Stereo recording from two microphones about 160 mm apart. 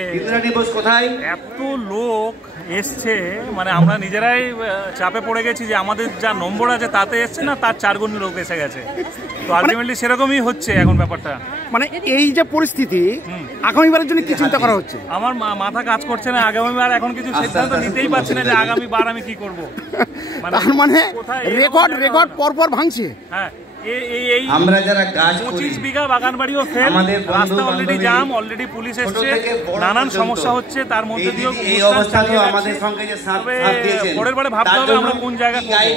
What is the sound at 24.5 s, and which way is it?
A man's voice, 20° right (ahead or behind).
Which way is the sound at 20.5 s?
25° left (ahead or behind).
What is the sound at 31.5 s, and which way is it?
A man's voice, 15° right (ahead or behind).